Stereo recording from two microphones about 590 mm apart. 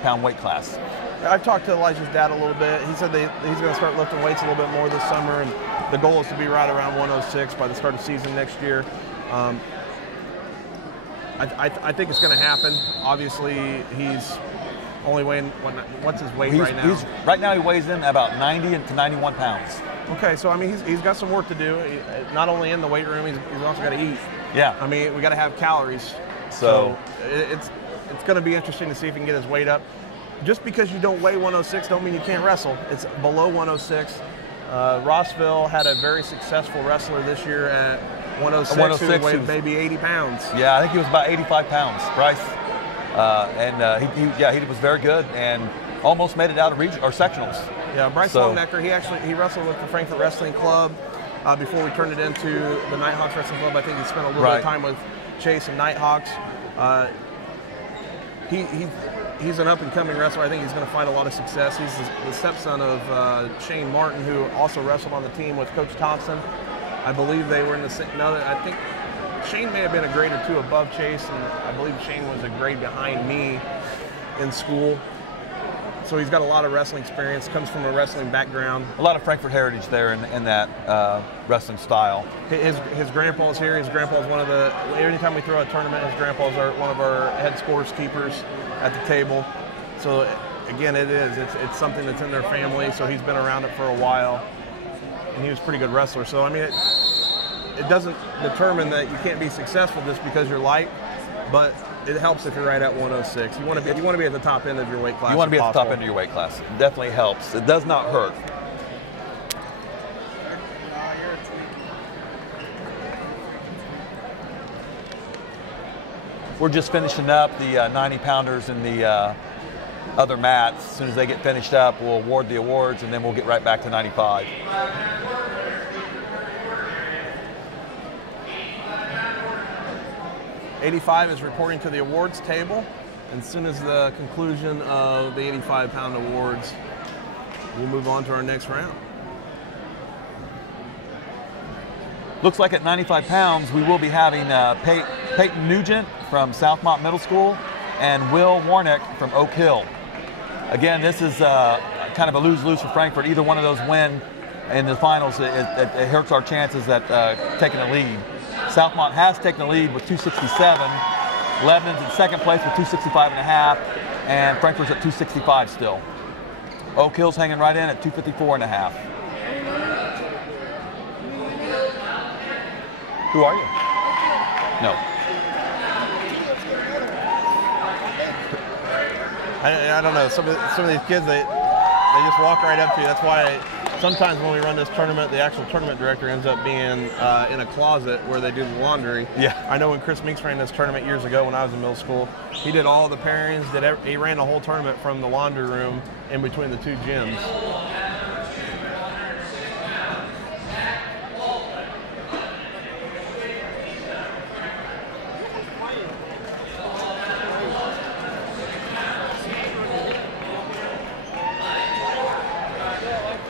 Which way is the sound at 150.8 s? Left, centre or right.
Left.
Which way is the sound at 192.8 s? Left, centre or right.
Right.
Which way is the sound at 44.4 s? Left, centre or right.
Left.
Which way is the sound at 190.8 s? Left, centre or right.
Right.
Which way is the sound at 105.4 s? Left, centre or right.
Left.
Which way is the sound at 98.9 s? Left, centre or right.
Right.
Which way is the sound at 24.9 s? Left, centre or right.
Right.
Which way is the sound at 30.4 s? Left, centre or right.
Right.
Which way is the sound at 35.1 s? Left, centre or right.
Right.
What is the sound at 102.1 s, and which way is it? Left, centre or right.
Speech, centre.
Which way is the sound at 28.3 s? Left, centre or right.
Right.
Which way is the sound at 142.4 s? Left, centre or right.
Left.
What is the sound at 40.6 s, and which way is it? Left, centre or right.
Speech, left.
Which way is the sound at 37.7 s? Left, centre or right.
Right.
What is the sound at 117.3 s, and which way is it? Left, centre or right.
Speech, left.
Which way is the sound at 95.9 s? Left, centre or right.
Right.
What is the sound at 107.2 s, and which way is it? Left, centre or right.
Speech, left.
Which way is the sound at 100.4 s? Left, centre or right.
Right.